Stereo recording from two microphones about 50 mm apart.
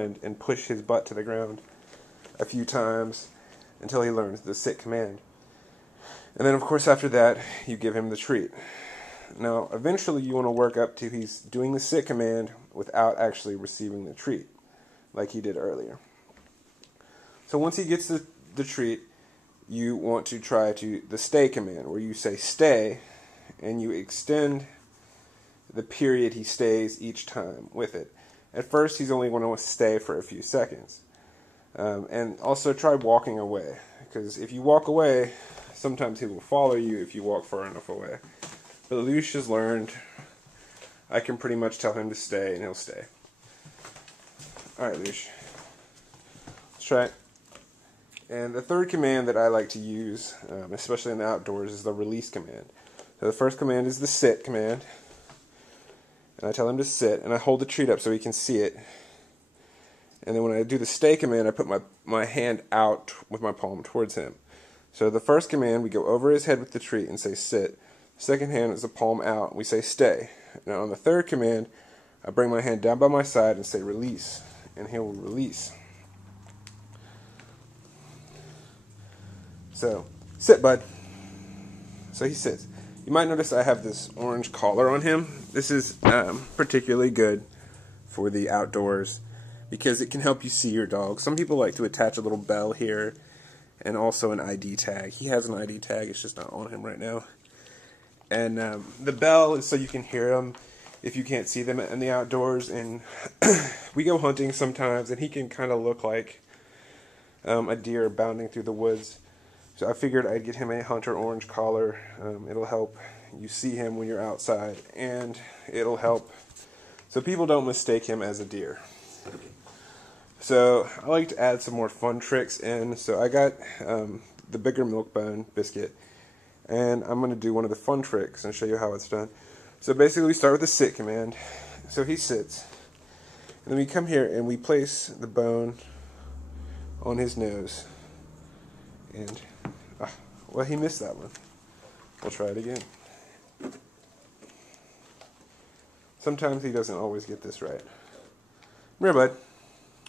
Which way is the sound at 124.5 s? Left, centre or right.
Centre.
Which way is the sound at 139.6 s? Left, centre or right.
Centre.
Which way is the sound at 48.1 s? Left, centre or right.
Right.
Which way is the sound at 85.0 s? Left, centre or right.
Centre.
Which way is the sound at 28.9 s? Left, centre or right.
Left.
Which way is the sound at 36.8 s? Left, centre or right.
Left.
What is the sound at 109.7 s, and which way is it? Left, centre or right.
Speech, centre.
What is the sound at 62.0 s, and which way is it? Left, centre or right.
Speech, centre.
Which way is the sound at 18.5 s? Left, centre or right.
Centre.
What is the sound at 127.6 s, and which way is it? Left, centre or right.
Speech, left.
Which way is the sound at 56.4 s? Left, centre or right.
Left.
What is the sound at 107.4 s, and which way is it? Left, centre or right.
Speech, centre.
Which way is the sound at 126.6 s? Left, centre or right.
Left.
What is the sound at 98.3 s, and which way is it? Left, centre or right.
Speech, left.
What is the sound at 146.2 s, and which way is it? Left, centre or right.
Speech, left.